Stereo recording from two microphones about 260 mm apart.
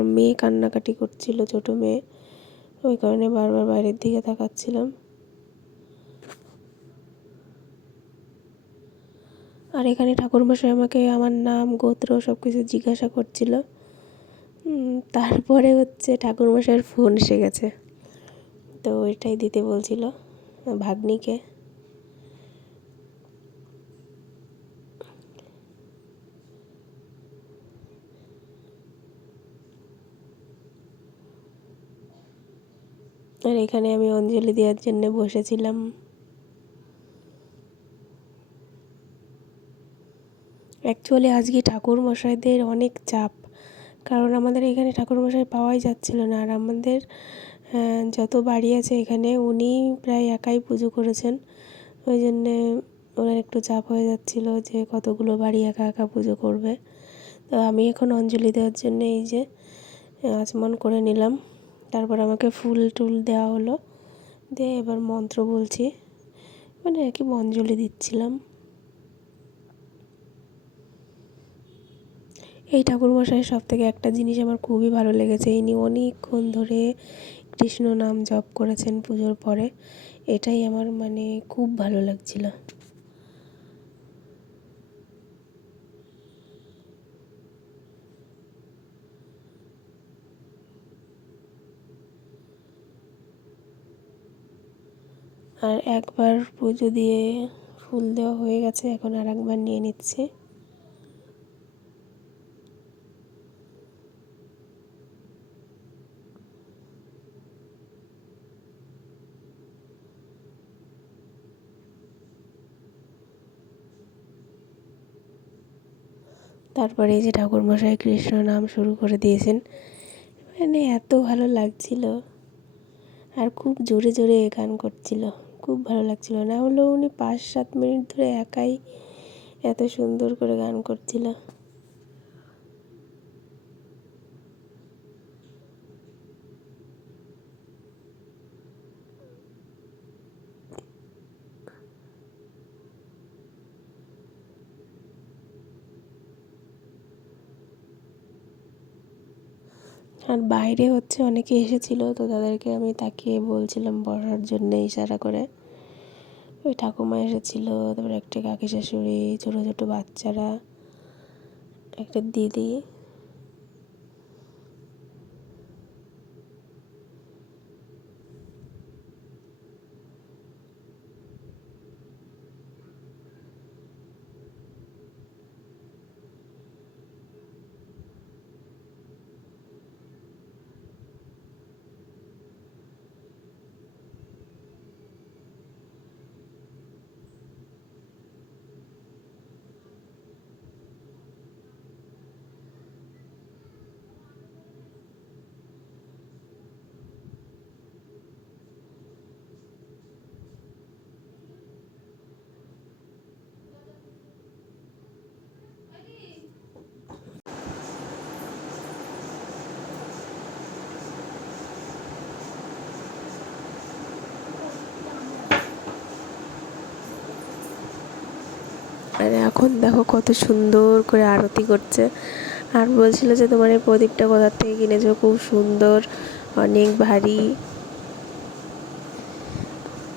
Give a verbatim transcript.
মেয়ে কান্নাকাটি করছিল, ছোটো মেয়ে, ওই কারণে বারবার বাইরের দিকে তাকাচ্ছিলাম। আর এখানে ঠাকুরমশাই আমাকে আমার নাম গোত্র সব কিছু জিজ্ঞাসা করছিল। তারপরে হচ্ছে ঠাকুরমশাইয়ের ফোন এসে গেছে, তো ওইটাই দিতে বলছিল ভাগ্নিকে। আর এখানে আমি অঞ্জলি দেওয়ার জন্য বসেছিলাম। অ্যাকচুয়ালি আজকে ঠাকুরমশাইদের অনেক চাপ, কারণ আমাদের এখানে ঠাকুরমশাই পাওয়াই যাচ্ছিল না। আর আমাদের যত বাড়ি আছে এখানে উনি প্রায় একাই পুজো করেছেন, ওই জন্যে ওনার একটু চাপ হয়ে যাচ্ছিল যে কতগুলো বাড়ি একা একা পুজো করবে। তো আমি এখন অঞ্জলি দেওয়ার জন্য এই যে আচমন করে নিলাম, তারপর আমাকে ফুল টুল দেওয়া হলো, দিয়ে এবার মন্ত্র বলছি, মানে আর কি অঞ্জলি দিচ্ছিলাম। এই ঠাকুরমশাইয়ের সব থেকে একটা জিনিস আমার খুবই ভালো লেগেছে, ইনি অনেকক্ষণ ধরে কৃষ্ণ নাম জপ করেছেন পুজোর পরে, এটাই আমার মানে খুব ভালো লাগছিল। আর একবার পুজো দিয়ে ফুল দেওয়া হয়ে গেছে, এখন আর একবার নিয়ে নিচ্ছে। তারপরে এই যে ঠাকুরমশাই কৃষ্ণ নাম শুরু করে দিয়েছেন, মানে এত ভালো লাগছিল, আর খুব জোরে জোরে গান করছিল, খুব ভালো লাগছিল। না হলেও উনি পাঁচ সাত মিনিট ধরে একাই এত সুন্দর করে গান করছিল। আর বাইরে হচ্ছে অনেকে এসেছিলো, তো তাদেরকে আমি তাকিয়ে বলছিলাম বসার জন্য ইশারা করে। ওই ঠাকুমা এসেছিলো, তারপরে একটা কাকি শাশুড়ি, ছোটো ছোটো বাচ্চারা, একটা দিদি। আর এখন দেখো কত সুন্দর করে আরতি করছে। আর বলছিল যে তোমার এই প্রদীপটা কোথার থেকে কিনেছো, খুব সুন্দর, অনেক ভারী।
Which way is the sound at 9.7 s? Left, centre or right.
Left.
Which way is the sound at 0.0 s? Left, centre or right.
Left.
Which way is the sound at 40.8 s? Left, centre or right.
Left.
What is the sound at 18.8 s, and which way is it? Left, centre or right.
A woman's voice, left.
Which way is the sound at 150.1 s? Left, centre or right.
Left.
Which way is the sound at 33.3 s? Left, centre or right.
Left.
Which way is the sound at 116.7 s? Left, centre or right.
Left.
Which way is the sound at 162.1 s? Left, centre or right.
Centre.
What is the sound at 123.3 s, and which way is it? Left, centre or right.
A woman's voice, left.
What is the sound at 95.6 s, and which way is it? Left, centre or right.
Speech, left.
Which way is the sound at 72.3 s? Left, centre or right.
Left.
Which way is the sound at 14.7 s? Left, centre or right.
Left.